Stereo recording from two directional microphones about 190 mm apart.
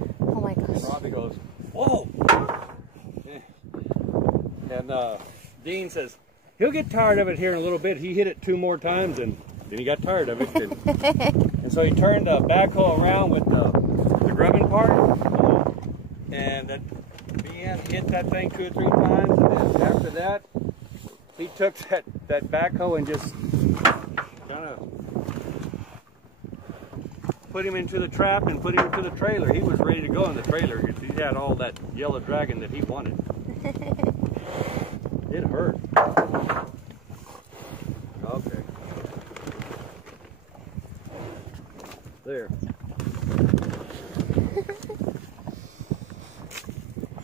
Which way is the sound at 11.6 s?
25° left (ahead or behind).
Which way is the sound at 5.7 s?
55° right (ahead or behind).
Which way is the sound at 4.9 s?
40° right (ahead or behind).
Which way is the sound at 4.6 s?
25° right (ahead or behind).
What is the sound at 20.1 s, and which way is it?
Speech, 20° right (ahead or behind).